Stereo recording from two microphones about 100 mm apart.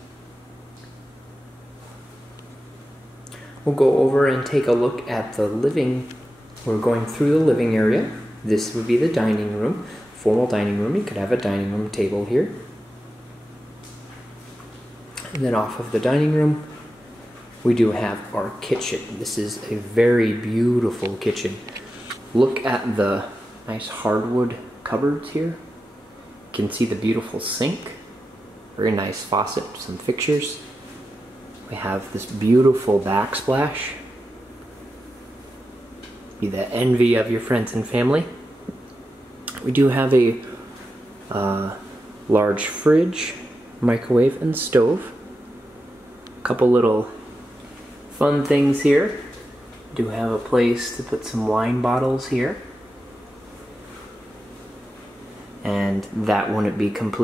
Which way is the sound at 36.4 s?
20° right (ahead or behind).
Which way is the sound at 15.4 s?
5° left (ahead or behind).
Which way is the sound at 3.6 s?
5° left (ahead or behind).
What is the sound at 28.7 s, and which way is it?
Speech, 45° right (ahead or behind).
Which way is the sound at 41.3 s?
25° right (ahead or behind).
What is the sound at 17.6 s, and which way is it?
Speech, 5° left (ahead or behind).